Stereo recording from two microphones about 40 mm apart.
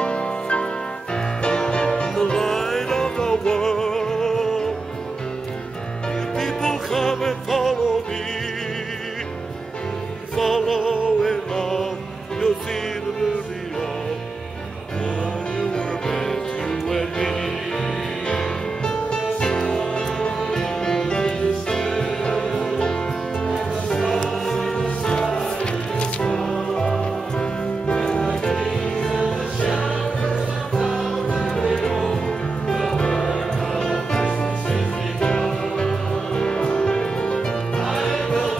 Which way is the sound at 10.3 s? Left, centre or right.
Centre.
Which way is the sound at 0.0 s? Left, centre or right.
Left.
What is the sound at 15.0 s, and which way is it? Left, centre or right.
Music, left.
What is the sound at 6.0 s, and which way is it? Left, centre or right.
Music, centre.